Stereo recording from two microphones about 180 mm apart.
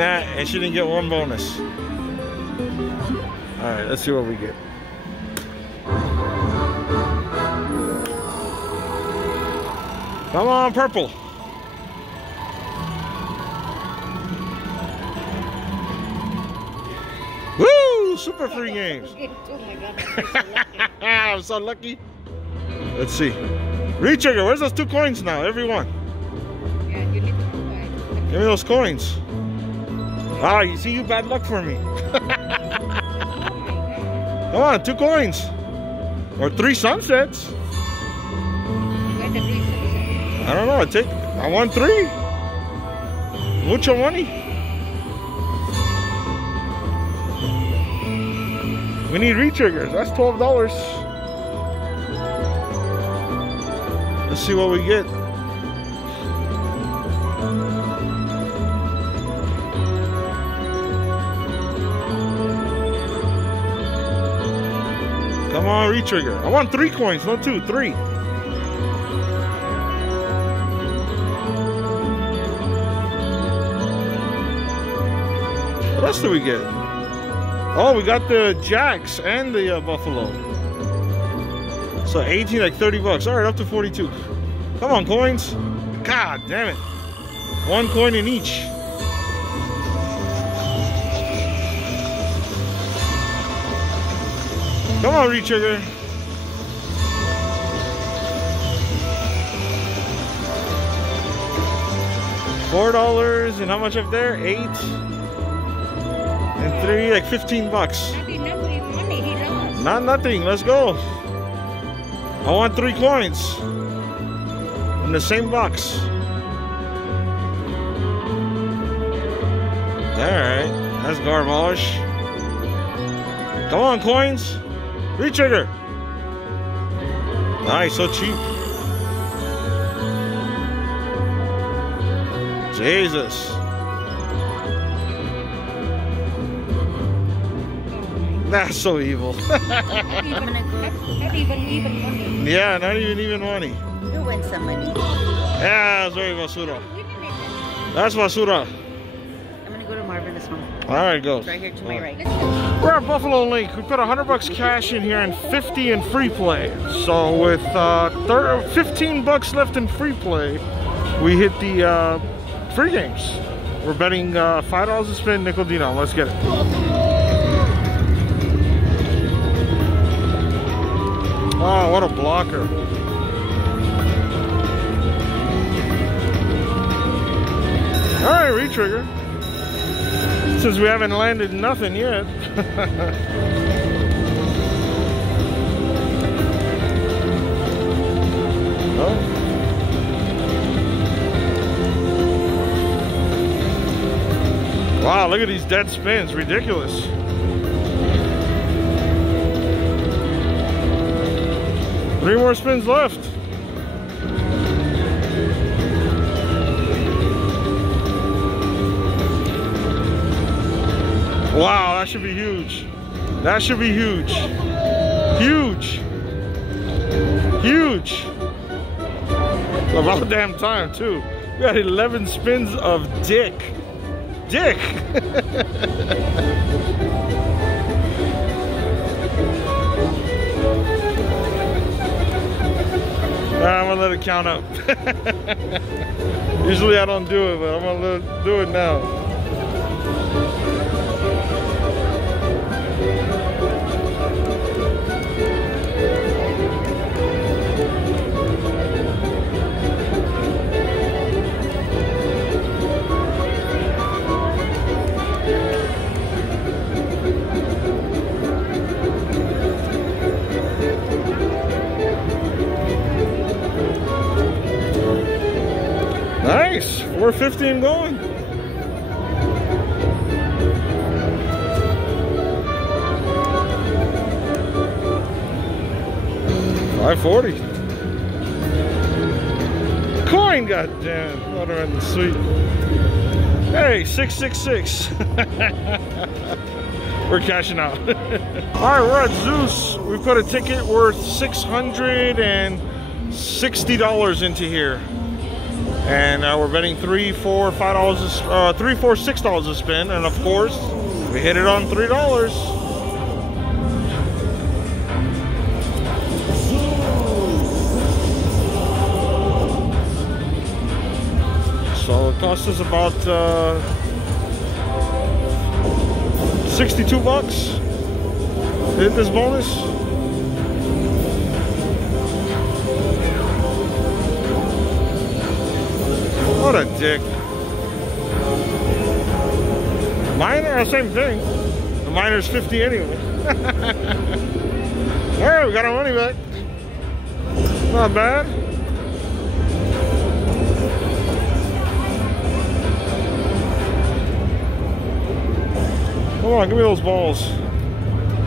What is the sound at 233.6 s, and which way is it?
Music, 5° left (ahead or behind).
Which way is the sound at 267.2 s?
15° left (ahead or behind).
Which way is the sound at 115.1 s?
5° right (ahead or behind).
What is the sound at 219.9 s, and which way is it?
Speech, 5° left (ahead or behind).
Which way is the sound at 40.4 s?
Centre (ahead or behind).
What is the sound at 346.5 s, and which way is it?
Speech, 5° right (ahead or behind).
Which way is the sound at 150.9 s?
Centre (ahead or behind).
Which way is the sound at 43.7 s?
5° right (ahead or behind).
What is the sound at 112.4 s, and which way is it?
Speech, centre (ahead or behind).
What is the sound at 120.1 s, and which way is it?
Music, centre (ahead or behind).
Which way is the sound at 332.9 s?
15° right (ahead or behind).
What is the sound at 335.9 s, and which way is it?
Speech, 20° right (ahead or behind).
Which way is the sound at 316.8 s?
Centre (ahead or behind).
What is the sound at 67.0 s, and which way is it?
Speech, 10° right (ahead or behind).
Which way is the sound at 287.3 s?
15° left (ahead or behind).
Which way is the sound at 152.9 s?
Centre (ahead or behind).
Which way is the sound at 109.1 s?
60° right (ahead or behind).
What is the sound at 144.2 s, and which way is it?
Speech, 20° right (ahead or behind).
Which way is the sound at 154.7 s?
10° left (ahead or behind).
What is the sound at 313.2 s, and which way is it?
Speech, 10° right (ahead or behind).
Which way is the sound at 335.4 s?
5° left (ahead or behind).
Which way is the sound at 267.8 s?
30° left (ahead or behind).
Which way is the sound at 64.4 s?
Centre (ahead or behind).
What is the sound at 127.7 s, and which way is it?
A man's voice, centre (ahead or behind).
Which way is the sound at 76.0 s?
5° right (ahead or behind).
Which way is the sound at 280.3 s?
5° left (ahead or behind).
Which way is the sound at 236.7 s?
Centre (ahead or behind).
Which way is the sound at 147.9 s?
Centre (ahead or behind).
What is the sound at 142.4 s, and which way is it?
Speech, centre (ahead or behind).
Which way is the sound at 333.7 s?
Centre (ahead or behind).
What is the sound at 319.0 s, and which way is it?
Speech, centre (ahead or behind).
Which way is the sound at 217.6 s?
5° left (ahead or behind).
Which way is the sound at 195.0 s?
5° left (ahead or behind).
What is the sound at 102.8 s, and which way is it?
Speech, 5° left (ahead or behind).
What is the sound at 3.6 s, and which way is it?
Speech, 15° left (ahead or behind).